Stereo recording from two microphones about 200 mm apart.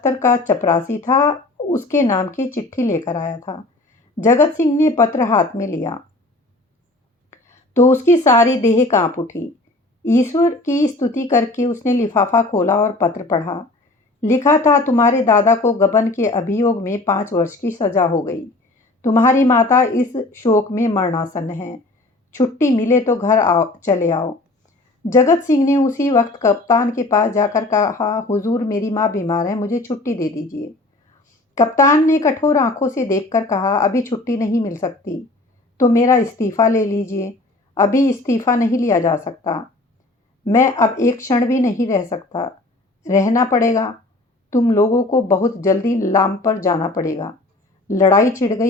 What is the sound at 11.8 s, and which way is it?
A woman's voice, 15° left (ahead or behind).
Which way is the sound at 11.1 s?
35° left (ahead or behind).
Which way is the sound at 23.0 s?
15° left (ahead or behind).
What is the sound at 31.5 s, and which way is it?
Speech, 15° left (ahead or behind).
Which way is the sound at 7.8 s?
15° left (ahead or behind).